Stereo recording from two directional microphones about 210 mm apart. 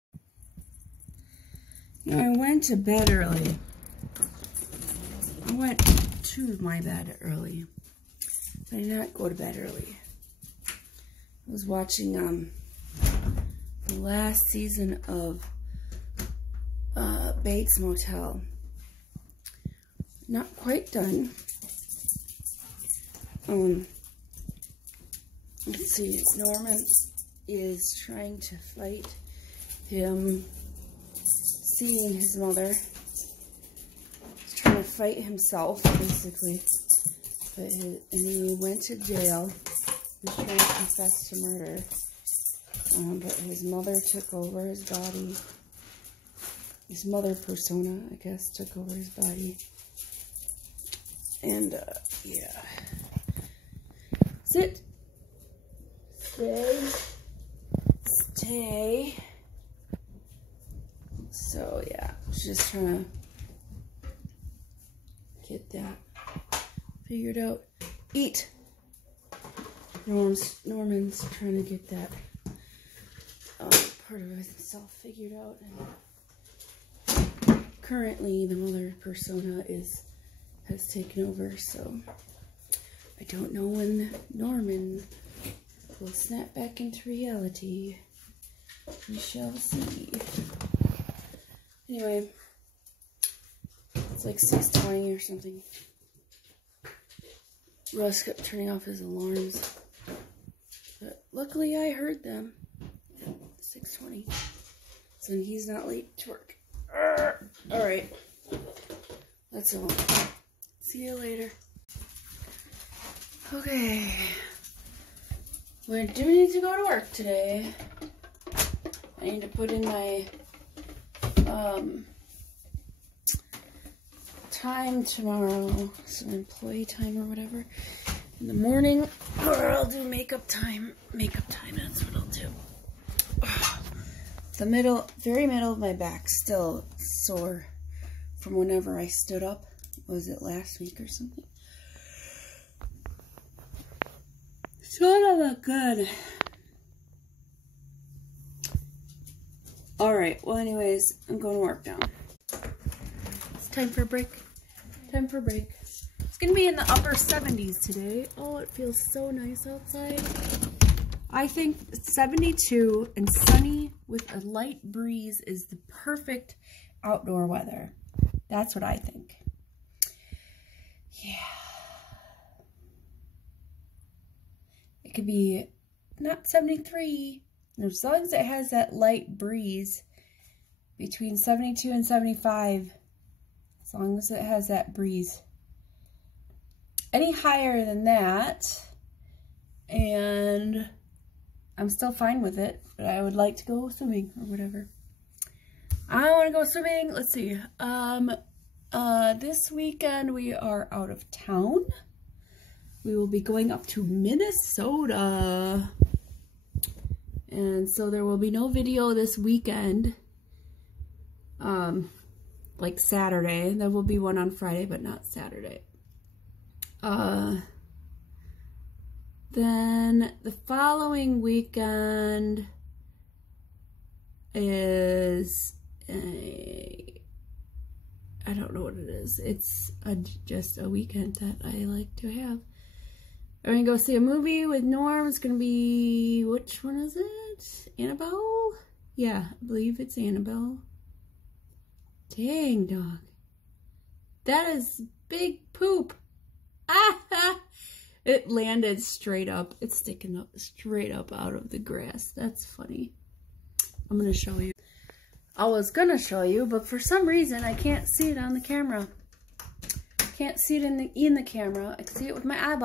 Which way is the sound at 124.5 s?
15° left (ahead or behind).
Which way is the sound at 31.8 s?
20° left (ahead or behind).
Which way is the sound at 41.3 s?
15° left (ahead or behind).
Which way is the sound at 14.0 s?
15° left (ahead or behind).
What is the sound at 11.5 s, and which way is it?
Speech, 20° left (ahead or behind).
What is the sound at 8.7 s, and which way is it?
Speech, 10° left (ahead or behind).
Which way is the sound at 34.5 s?
15° left (ahead or behind).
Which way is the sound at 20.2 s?
15° left (ahead or behind).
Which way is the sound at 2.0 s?
20° left (ahead or behind).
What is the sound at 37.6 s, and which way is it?
Speech, 20° left (ahead or behind).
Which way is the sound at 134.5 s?
Centre (ahead or behind).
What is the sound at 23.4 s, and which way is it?
Speech, 20° left (ahead or behind).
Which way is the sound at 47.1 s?
20° left (ahead or behind).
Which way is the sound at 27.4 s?
20° left (ahead or behind).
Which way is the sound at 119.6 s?
25° left (ahead or behind).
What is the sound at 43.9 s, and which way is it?
Speech, 20° left (ahead or behind).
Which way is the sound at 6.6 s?
10° left (ahead or behind).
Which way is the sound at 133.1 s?
5° left (ahead or behind).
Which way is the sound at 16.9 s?
15° left (ahead or behind).